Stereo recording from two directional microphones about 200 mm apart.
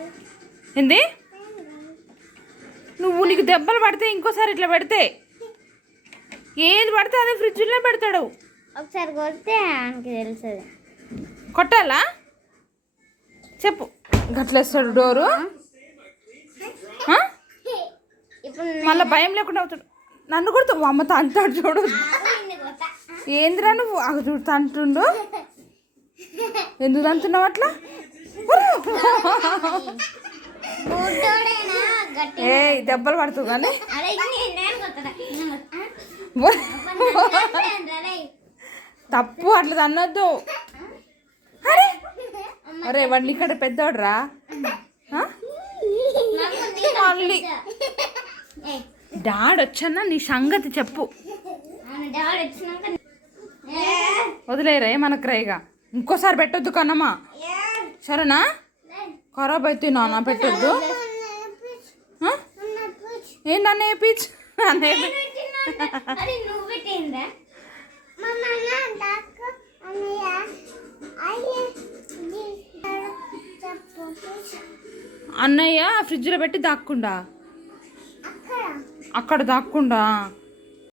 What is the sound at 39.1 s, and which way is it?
A woman's voice, 20° left (ahead or behind).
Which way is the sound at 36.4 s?
20° left (ahead or behind).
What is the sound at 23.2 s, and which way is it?
A woman's voice, 15° left (ahead or behind).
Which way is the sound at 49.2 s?
25° left (ahead or behind).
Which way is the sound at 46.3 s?
60° left (ahead or behind).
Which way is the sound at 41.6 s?
20° left (ahead or behind).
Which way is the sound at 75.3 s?
25° left (ahead or behind).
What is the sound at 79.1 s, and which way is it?
A woman's voice, 10° left (ahead or behind).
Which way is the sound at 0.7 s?
5° left (ahead or behind).